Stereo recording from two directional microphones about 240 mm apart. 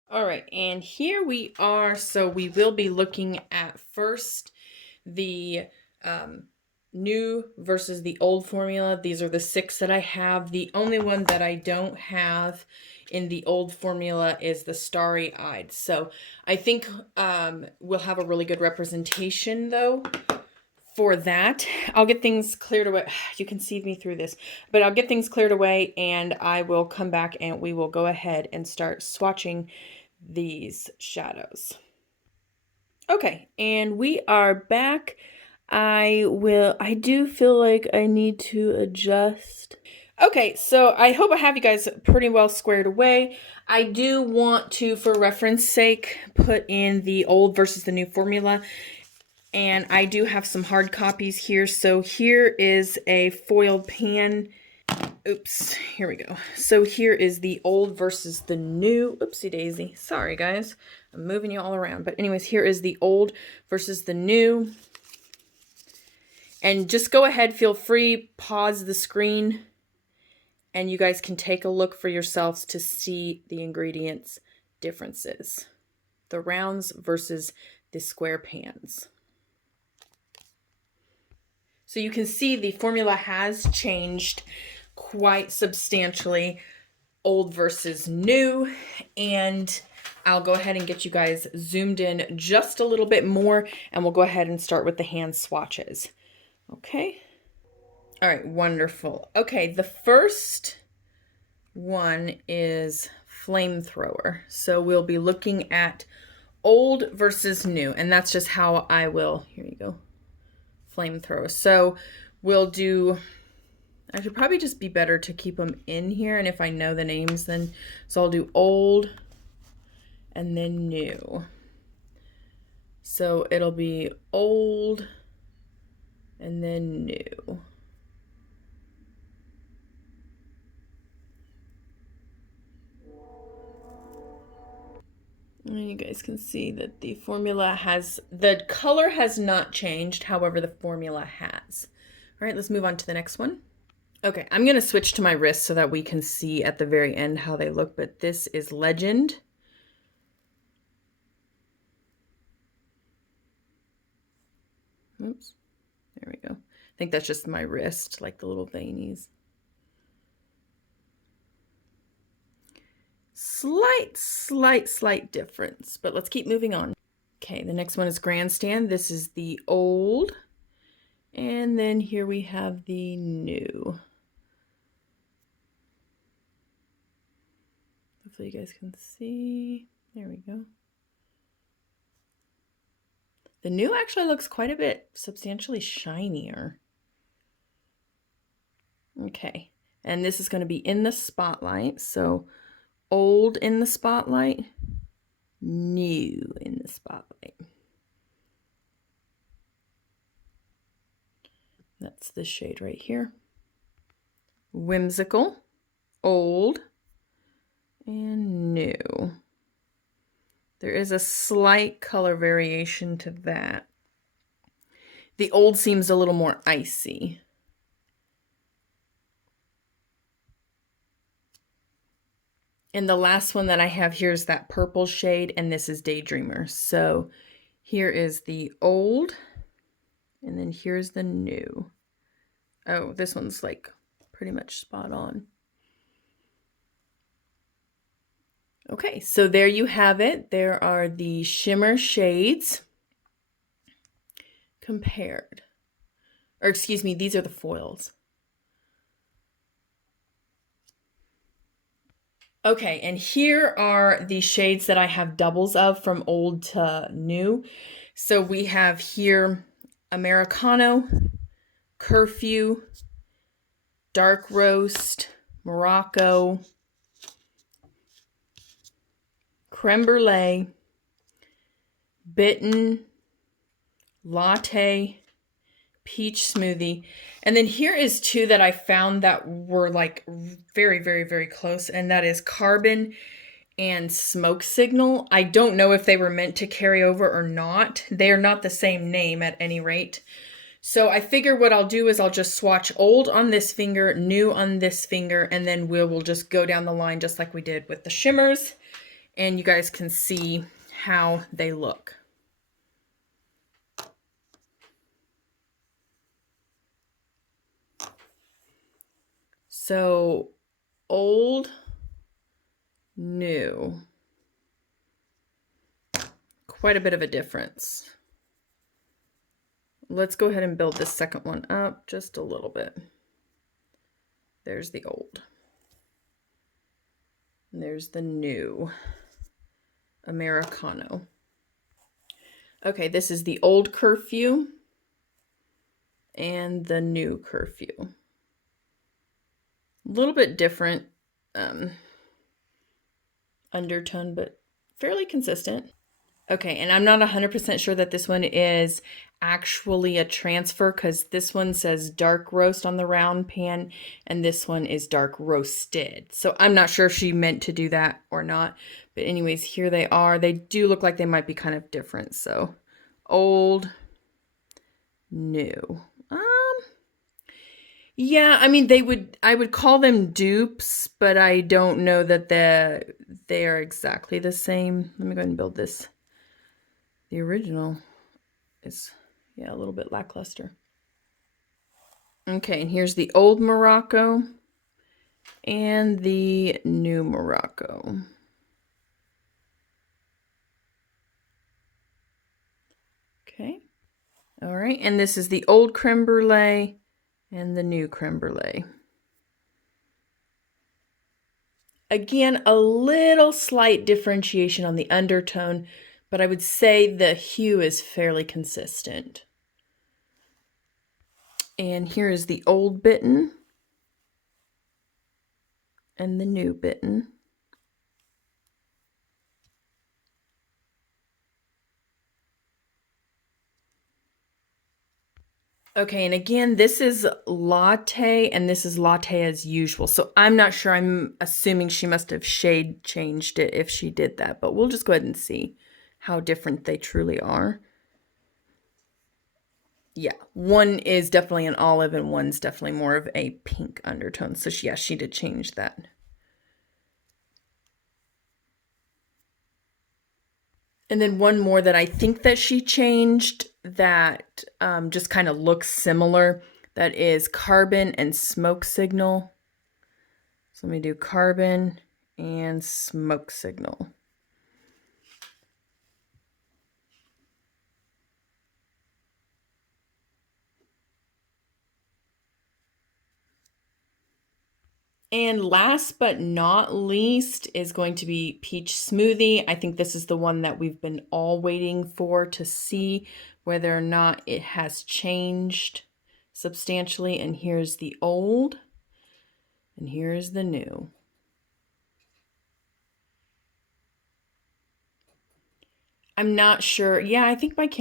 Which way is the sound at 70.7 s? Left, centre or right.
Centre.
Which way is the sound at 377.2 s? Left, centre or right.
Left.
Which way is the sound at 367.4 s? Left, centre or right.
Left.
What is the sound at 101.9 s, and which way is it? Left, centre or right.
Speech, left.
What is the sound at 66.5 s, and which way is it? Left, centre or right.
Speech, centre.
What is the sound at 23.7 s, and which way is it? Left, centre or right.
Speech, left.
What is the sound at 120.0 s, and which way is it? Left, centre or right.
Speech, left.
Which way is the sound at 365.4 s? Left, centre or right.
Left.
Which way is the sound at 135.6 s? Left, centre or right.
Left.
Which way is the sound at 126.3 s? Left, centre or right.
Left.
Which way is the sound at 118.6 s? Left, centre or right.
Left.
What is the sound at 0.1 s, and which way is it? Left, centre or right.
Speech, left.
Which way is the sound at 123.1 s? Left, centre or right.
Left.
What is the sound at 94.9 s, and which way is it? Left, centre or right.
A woman's voice, left.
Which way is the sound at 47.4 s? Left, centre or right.
Left.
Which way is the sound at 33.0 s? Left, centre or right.
Left.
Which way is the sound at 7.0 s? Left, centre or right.
Left.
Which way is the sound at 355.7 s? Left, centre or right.
Left.